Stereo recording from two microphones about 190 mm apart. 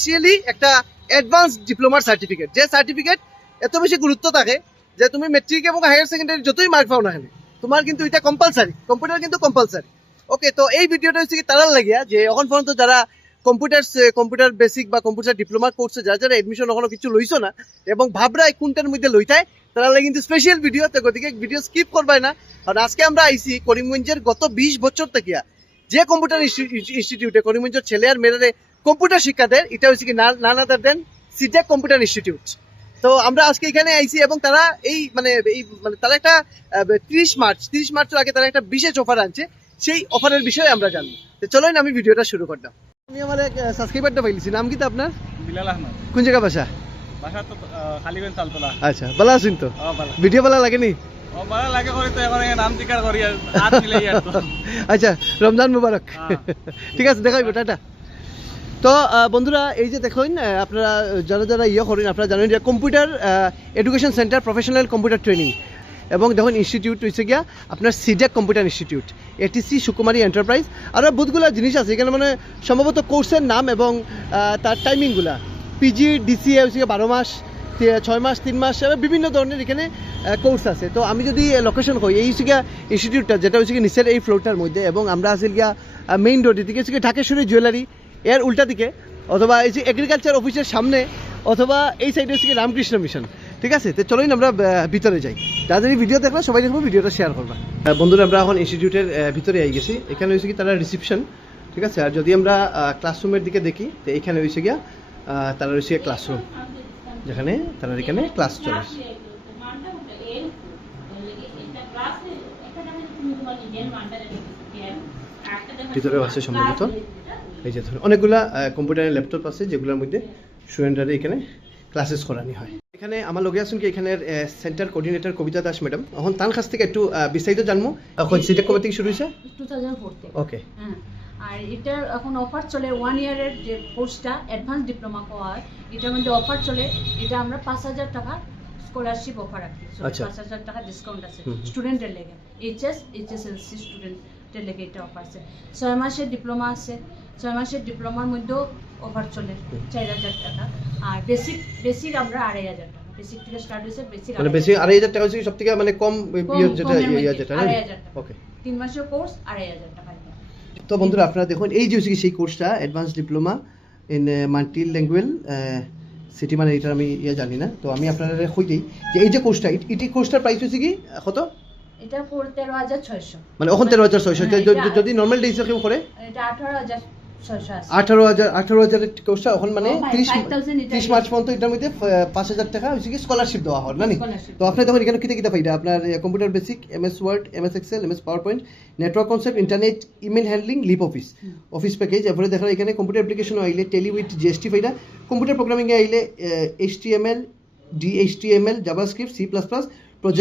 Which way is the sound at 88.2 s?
Centre (ahead or behind).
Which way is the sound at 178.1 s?
10° left (ahead or behind).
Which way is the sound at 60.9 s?
20° left (ahead or behind).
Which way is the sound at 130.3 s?
Centre (ahead or behind).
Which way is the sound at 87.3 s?
15° left (ahead or behind).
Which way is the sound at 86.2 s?
10° left (ahead or behind).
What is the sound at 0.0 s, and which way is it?
Speech, 5° right (ahead or behind).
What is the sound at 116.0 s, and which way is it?
A man's voice, 5° left (ahead or behind).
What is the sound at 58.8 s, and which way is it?
Speech, centre (ahead or behind).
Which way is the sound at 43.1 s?
20° right (ahead or behind).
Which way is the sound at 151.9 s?
Centre (ahead or behind).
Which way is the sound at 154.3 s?
Centre (ahead or behind).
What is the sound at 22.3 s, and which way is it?
Speech, centre (ahead or behind).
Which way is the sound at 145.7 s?
Centre (ahead or behind).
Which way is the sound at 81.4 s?
5° left (ahead or behind).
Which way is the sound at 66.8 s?
Centre (ahead or behind).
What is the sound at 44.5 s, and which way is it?
Speech, centre (ahead or behind).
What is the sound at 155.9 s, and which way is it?
Speech, centre (ahead or behind).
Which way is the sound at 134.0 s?
Centre (ahead or behind).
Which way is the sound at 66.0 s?
5° right (ahead or behind).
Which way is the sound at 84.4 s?
15° right (ahead or behind).